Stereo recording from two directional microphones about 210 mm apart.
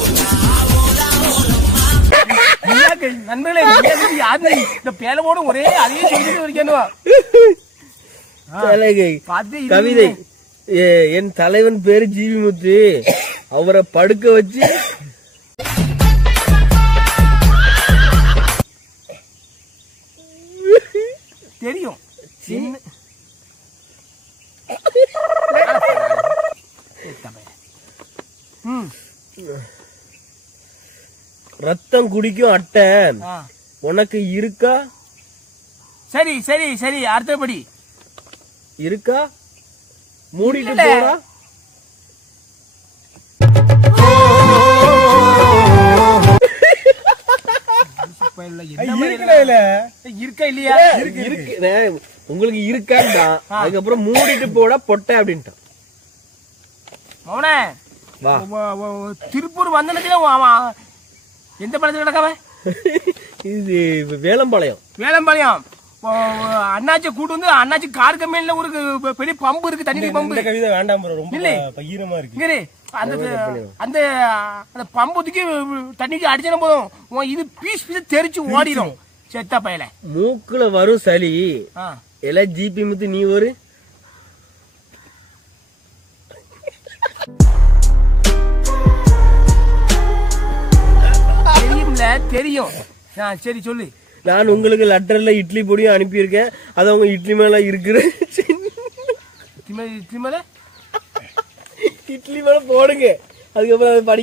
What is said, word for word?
நண்பர்களே இந்த பேலமோட ஒரே அதையே சொல்லிட்டு இருக்கேன்வா கவிதை. என் தலைவன் பேரு ஜீவிமுத்து. அவரை படுக்க வச்சு தெரியும் ரத்தம் குடிக்கும் அட்டை உனக்கு இருக்கா? சரி சரி சரி அடுத்தபடி இருக்கா? மூடிட்டு போடா. இருக்கா இல்லையா? உங்களுக்கு இருக்காண்டா. அதுக்கப்புறம் மூடிட்டு போட பொட்டை அப்படின்ட்டான். திருப்பூர் வந்தனத்துல எந்த படத்துல நடக்காம இது வேலம்பாளையம். வேலம்பாளையம் அண்ணாச்சி கூட்டு வந்து அண்ணாச்சி கார் கம்பெனில ஒரு பெரிய பம்பு இருக்கு, தண்ணி பம்பு. கவிதை வேண்டாம் ரொம்ப ஈரமா இருக்கு. அந்த அந்த அந்த பம்புக்கு தண்ணிக்கு அடிச்சா போதும் இது பீஸ் பீஸ் தெரிச்சு ஓடிடும். செத்தா பயல மூக்குல வரும் சளி எல்லாம் ஜிபி முத்து நீ ஒரு தெரியும்ல தெரியும். சரி சொல்லு. நான் உங்களுக்கு லெட்டர்ல இட்லி பொடியும் அனுப்பியிருக்கேன். அது அவங்க இட்லி மேல இருக்கிற இட்லி மேல இட்லி மேல போடுங்க. அதுக்கப்புறம் அதை படி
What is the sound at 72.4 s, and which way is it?
Speech, 5° right (ahead or behind).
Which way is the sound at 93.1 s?
5° right (ahead or behind).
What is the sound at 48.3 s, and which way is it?
Chicken, 5° right (ahead or behind).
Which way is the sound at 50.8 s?
45° right (ahead or behind).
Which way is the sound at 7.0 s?
45° right (ahead or behind).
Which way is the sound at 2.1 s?
45° right (ahead or behind).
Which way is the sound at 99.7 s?
5° right (ahead or behind).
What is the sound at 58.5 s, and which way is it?
Speech, 5° right (ahead or behind).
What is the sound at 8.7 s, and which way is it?
Speech, 45° right (ahead or behind).